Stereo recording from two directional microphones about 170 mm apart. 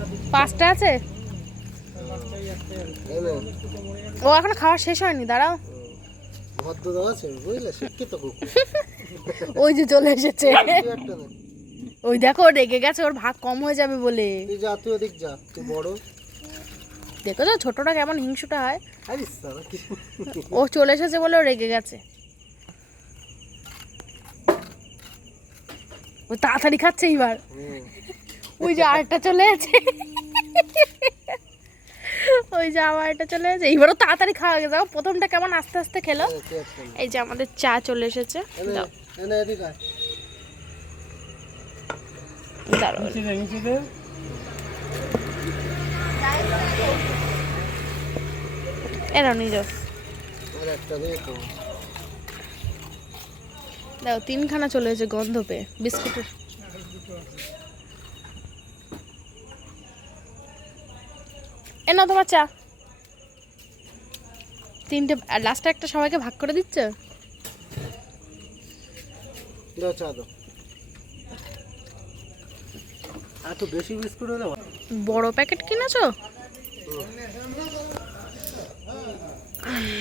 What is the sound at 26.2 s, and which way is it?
A woman's voice, 10° left (ahead or behind).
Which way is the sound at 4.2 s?
15° left (ahead or behind).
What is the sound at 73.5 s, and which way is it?
Speech, centre (ahead or behind).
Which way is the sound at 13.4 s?
15° left (ahead or behind).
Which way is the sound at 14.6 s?
Centre (ahead or behind).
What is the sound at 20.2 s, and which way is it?
A woman's voice, 10° left (ahead or behind).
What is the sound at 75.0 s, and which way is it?
Speech, 15° left (ahead or behind).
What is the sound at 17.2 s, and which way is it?
Speech, 20° left (ahead or behind).